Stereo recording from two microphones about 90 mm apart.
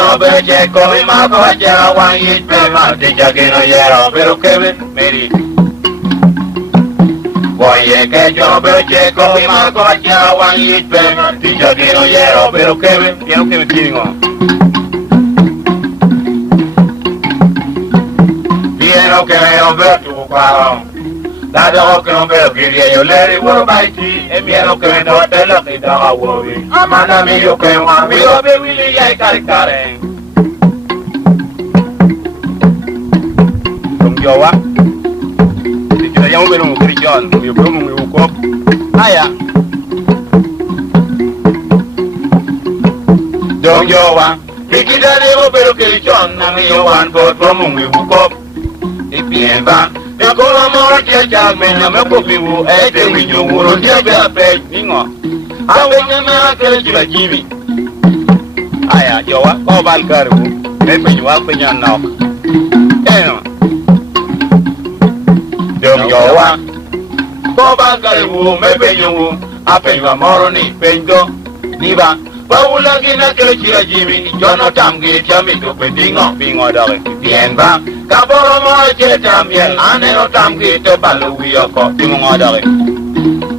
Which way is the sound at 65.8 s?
40° right (ahead or behind).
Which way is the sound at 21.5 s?
35° right (ahead or behind).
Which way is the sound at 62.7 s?
45° right (ahead or behind).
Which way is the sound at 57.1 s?
50° right (ahead or behind).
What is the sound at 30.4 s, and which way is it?
Music, 35° right (ahead or behind).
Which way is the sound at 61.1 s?
45° right (ahead or behind).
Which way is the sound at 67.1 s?
45° right (ahead or behind).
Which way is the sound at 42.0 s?
35° right (ahead or behind).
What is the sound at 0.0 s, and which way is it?
Music, 45° right (ahead or behind).